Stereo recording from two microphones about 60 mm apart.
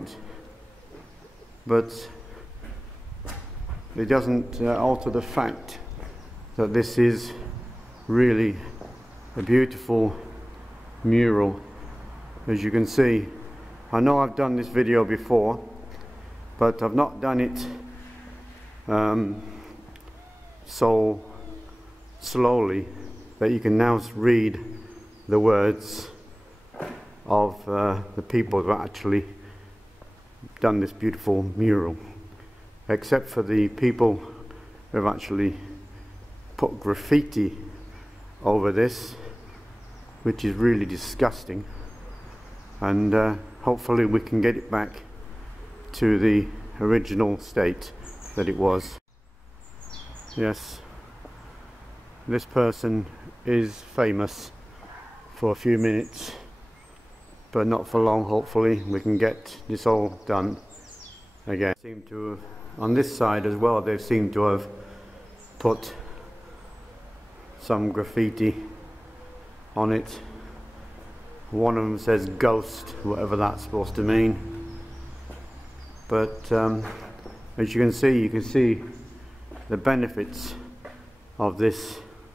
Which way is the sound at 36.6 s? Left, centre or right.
Centre.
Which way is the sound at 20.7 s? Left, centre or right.
Centre.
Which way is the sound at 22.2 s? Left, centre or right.
Centre.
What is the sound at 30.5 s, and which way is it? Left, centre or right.
Speech, centre.